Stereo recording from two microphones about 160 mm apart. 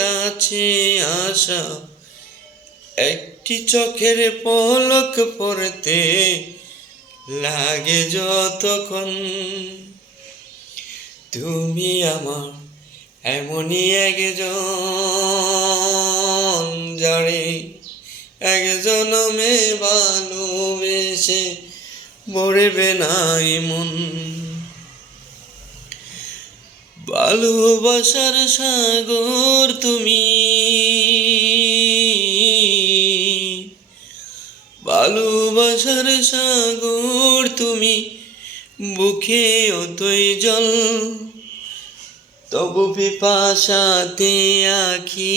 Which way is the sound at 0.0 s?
10° left (ahead or behind).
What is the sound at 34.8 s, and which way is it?
Male singing, 10° left (ahead or behind).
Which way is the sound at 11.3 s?
15° left (ahead or behind).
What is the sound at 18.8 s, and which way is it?
Speech, 15° left (ahead or behind).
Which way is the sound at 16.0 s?
5° left (ahead or behind).